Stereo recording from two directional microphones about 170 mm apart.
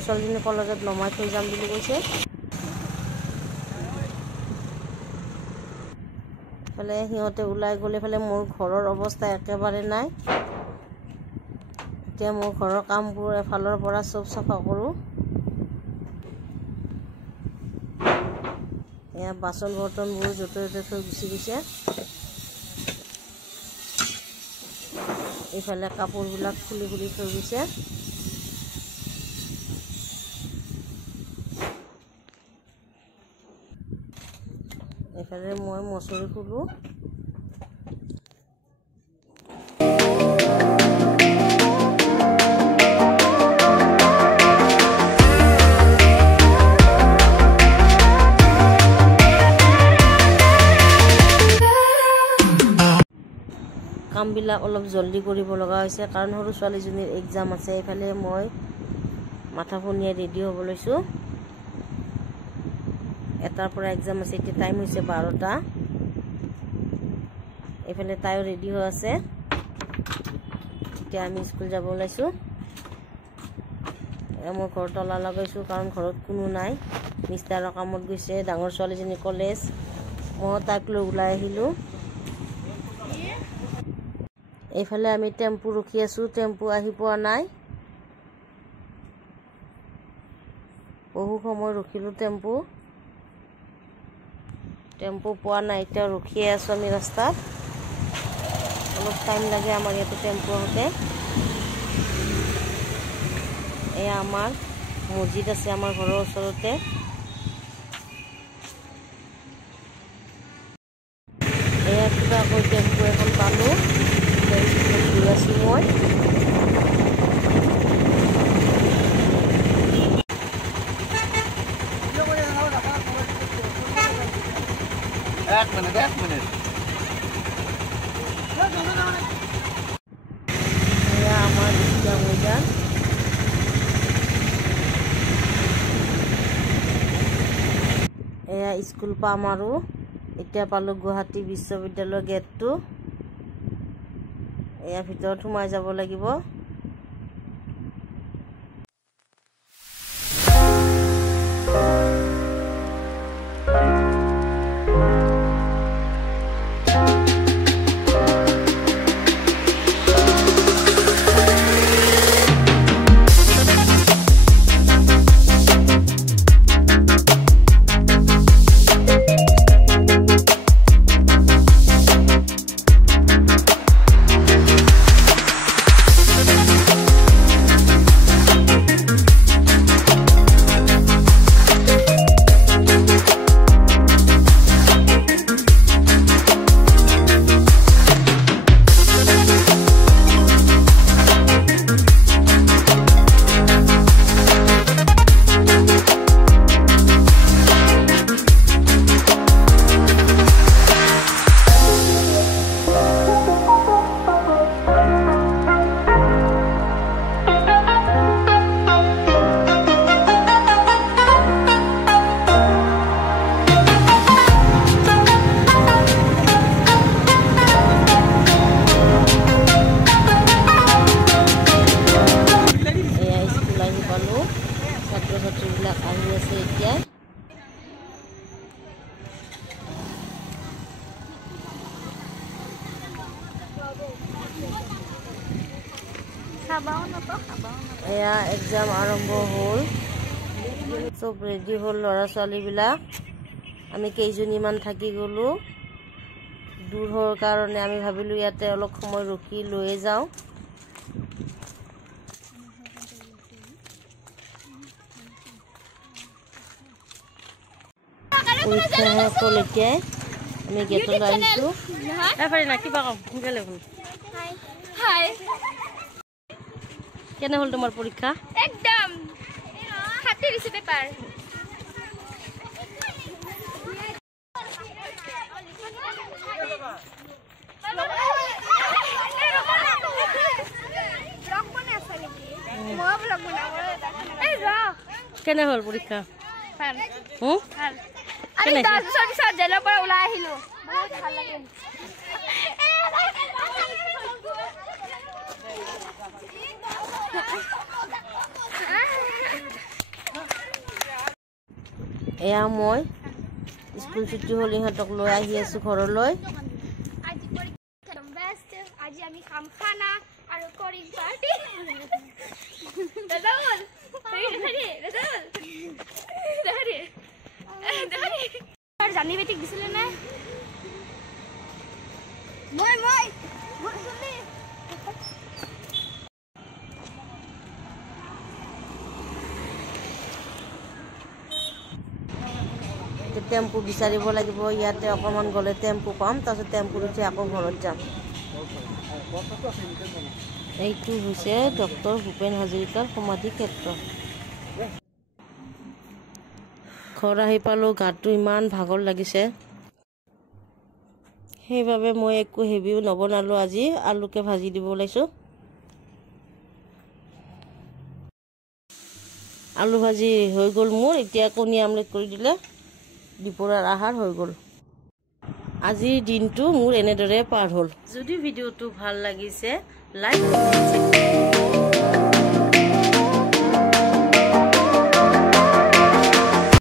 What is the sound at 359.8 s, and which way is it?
Speech, 55° right (ahead or behind).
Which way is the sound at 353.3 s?
45° right (ahead or behind).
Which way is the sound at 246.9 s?
15° right (ahead or behind).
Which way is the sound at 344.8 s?
55° right (ahead or behind).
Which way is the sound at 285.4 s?
Centre (ahead or behind).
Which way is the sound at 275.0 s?
5° right (ahead or behind).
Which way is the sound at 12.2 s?
25° right (ahead or behind).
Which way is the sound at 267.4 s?
5° right (ahead or behind).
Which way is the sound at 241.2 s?
20° right (ahead or behind).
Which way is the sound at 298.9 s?
75° right (ahead or behind).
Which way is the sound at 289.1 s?
Centre (ahead or behind).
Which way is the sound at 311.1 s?
35° right (ahead or behind).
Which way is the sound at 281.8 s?
25° right (ahead or behind).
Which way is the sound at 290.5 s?
15° left (ahead or behind).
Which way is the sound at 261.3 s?
25° right (ahead or behind).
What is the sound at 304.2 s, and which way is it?
Speech, 25° right (ahead or behind).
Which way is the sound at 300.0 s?
15° right (ahead or behind).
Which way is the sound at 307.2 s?
20° right (ahead or behind).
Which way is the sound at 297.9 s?
40° right (ahead or behind).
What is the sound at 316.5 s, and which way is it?
Speech, 20° right (ahead or behind).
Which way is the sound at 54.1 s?
30° right (ahead or behind).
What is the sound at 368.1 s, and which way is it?
A woman's voice, 10° left (ahead or behind).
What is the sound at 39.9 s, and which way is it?
Music, centre (ahead or behind).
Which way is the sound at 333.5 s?
20° right (ahead or behind).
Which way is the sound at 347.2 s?
70° right (ahead or behind).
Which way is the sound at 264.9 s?
20° right (ahead or behind).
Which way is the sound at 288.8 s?
15° right (ahead or behind).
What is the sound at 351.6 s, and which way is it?
Speech, 50° right (ahead or behind).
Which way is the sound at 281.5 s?
Centre (ahead or behind).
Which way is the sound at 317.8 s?
Centre (ahead or behind).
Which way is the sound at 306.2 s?
25° right (ahead or behind).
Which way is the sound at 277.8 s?
10° right (ahead or behind).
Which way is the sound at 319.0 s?
15° right (ahead or behind).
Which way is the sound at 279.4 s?
10° left (ahead or behind).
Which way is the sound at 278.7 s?
20° right (ahead or behind).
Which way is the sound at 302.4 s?
30° right (ahead or behind).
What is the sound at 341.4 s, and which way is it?
Speech, 40° right (ahead or behind).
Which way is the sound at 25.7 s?
20° right (ahead or behind).